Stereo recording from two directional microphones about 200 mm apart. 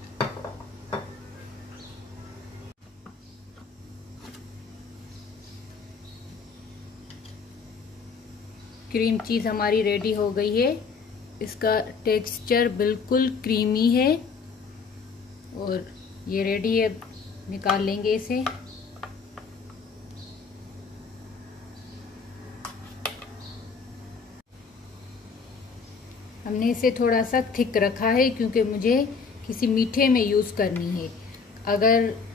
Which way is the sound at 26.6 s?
45° left (ahead or behind).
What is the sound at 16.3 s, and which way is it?
A woman's voice, 45° left (ahead or behind).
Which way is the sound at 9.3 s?
50° left (ahead or behind).